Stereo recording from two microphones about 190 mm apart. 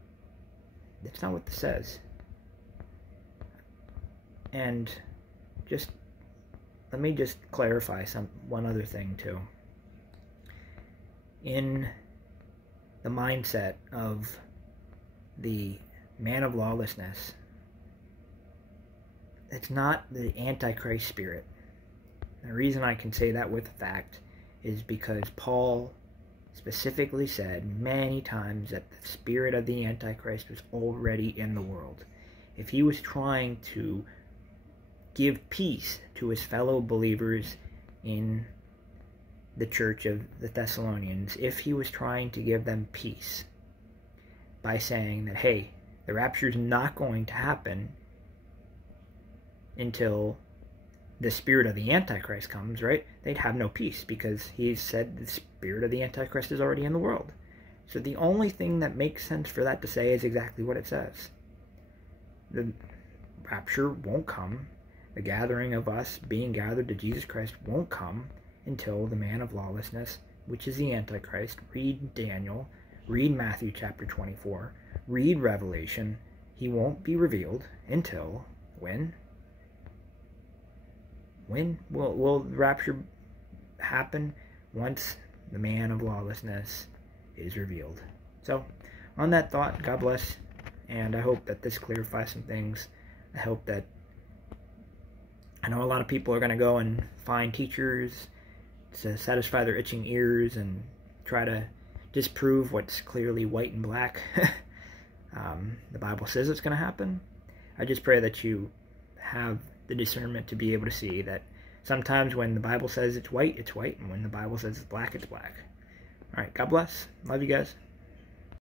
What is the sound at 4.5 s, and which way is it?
Speech, 20° right (ahead or behind).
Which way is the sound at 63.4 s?
20° right (ahead or behind).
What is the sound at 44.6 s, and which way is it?
Speech, 15° right (ahead or behind).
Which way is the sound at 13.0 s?
20° right (ahead or behind).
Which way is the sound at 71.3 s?
20° right (ahead or behind).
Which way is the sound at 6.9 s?
20° right (ahead or behind).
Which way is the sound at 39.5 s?
15° right (ahead or behind).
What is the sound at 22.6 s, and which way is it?
Speech, 20° right (ahead or behind).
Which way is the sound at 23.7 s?
20° right (ahead or behind).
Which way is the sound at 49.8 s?
15° right (ahead or behind).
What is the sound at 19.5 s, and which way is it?
Speech, 20° right (ahead or behind).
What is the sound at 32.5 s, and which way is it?
Speech, 15° right (ahead or behind).